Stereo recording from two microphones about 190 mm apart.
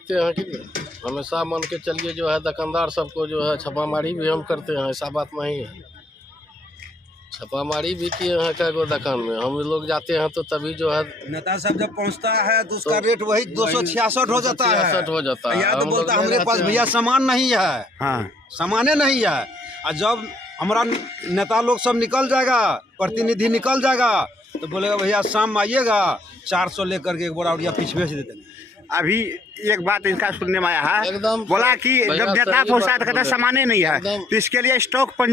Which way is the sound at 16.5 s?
10° right (ahead or behind).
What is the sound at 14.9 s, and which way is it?
Speech, 5° left (ahead or behind).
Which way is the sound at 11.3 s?
60° right (ahead or behind).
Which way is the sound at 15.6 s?
55° right (ahead or behind).